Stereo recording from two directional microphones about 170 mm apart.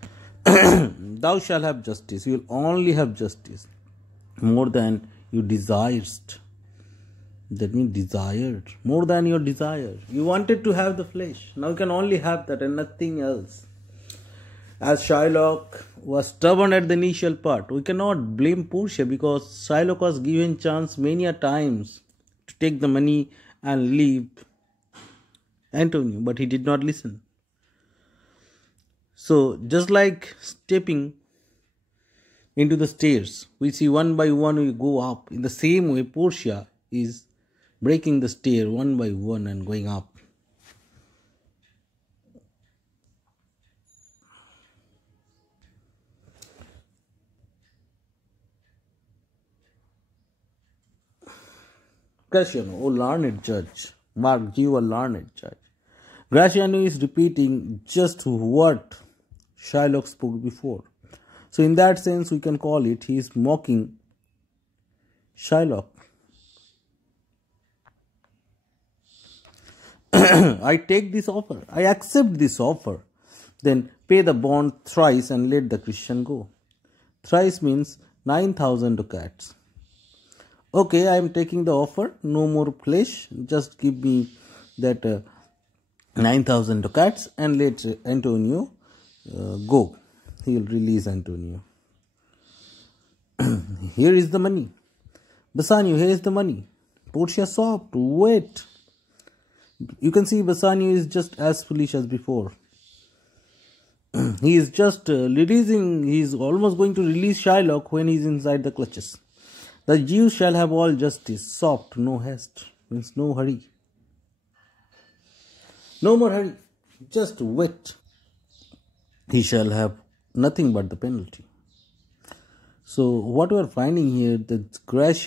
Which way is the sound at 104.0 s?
15° left (ahead or behind).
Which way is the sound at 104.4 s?
15° left (ahead or behind).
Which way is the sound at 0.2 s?
15° left (ahead or behind).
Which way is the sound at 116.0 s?
15° left (ahead or behind).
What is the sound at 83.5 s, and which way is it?
Speech, 20° left (ahead or behind).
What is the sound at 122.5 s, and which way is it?
Speech, 15° left (ahead or behind).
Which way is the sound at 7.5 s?
15° left (ahead or behind).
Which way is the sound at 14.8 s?
15° left (ahead or behind).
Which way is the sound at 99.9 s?
15° left (ahead or behind).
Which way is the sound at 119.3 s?
20° left (ahead or behind).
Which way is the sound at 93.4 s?
15° left (ahead or behind).